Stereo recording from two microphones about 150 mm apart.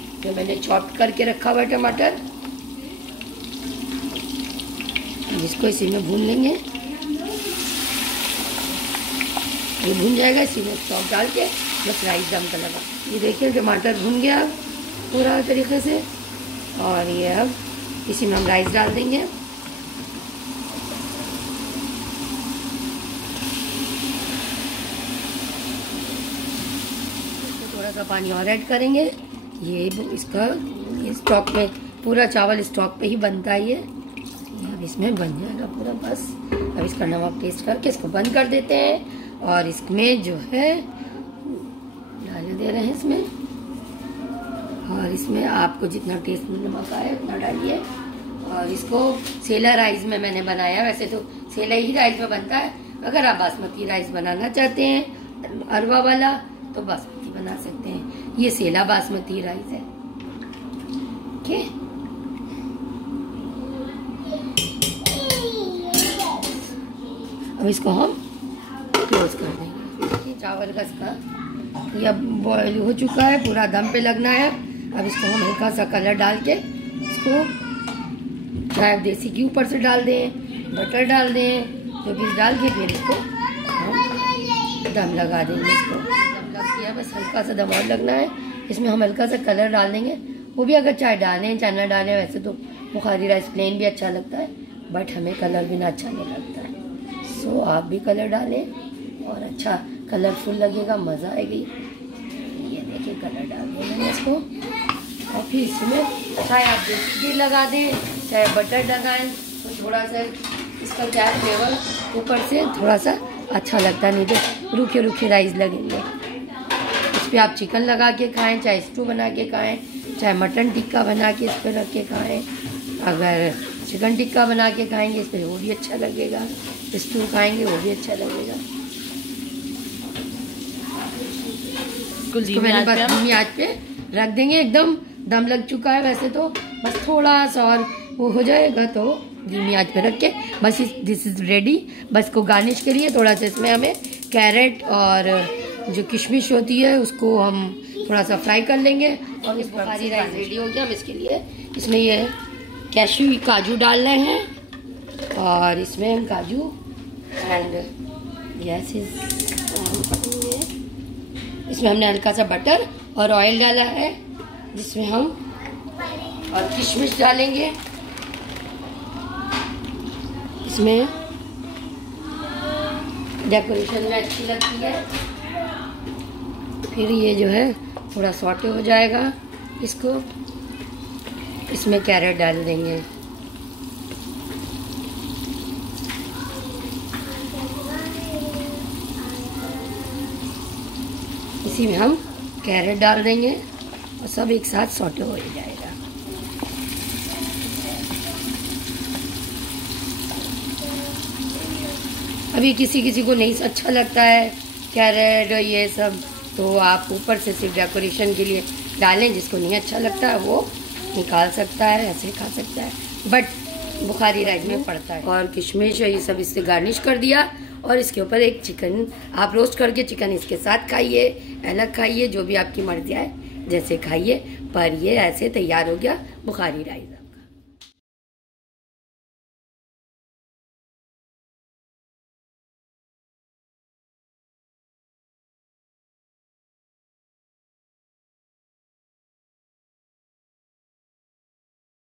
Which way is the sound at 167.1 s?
75° right (ahead or behind).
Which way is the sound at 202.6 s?
75° right (ahead or behind).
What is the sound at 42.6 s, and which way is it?
A woman's voice, 90° right.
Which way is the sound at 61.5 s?
90° right.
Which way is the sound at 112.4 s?
85° right.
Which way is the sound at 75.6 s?
70° right (ahead or behind).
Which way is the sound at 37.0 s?
90° right.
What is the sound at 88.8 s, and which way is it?
A woman's voice, 90° right.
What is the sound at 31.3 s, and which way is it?
A woman's voice, 85° right.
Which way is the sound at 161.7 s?
55° right (ahead or behind).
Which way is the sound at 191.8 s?
90° right.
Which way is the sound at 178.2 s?
90° right.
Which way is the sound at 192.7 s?
70° right (ahead or behind).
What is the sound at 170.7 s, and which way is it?
A woman's voice, 55° right (ahead or behind).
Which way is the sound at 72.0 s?
65° right (ahead or behind).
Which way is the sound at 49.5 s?
85° right.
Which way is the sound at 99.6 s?
90° right.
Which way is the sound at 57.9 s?
90° right.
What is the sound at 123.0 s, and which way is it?
A woman's voice, 90° right.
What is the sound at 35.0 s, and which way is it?
Speech, 65° right (ahead or behind).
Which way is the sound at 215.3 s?
90° left.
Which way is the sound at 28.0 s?
65° right (ahead or behind).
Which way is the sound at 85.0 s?
75° right (ahead or behind).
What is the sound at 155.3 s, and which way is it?
Speech, 60° right (ahead or behind).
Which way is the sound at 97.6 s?
90° right.